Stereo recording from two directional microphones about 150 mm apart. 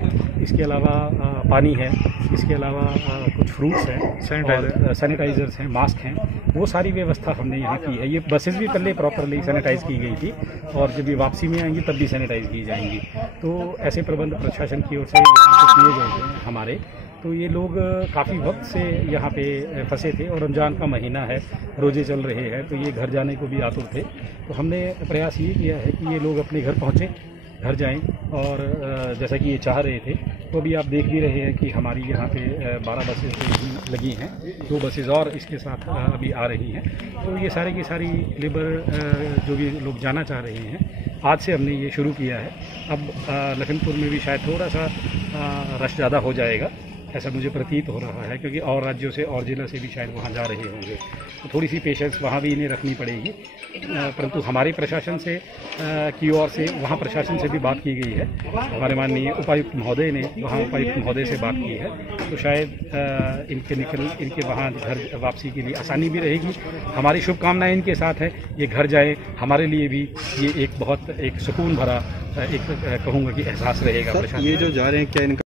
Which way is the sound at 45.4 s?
15° right (ahead or behind).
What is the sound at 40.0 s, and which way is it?
Speech, 15° right (ahead or behind).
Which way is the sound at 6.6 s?
20° right (ahead or behind).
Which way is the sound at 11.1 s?
25° right (ahead or behind).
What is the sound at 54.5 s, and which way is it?
Speech, 20° right (ahead or behind).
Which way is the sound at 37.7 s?
20° right (ahead or behind).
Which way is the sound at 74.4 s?
90° right.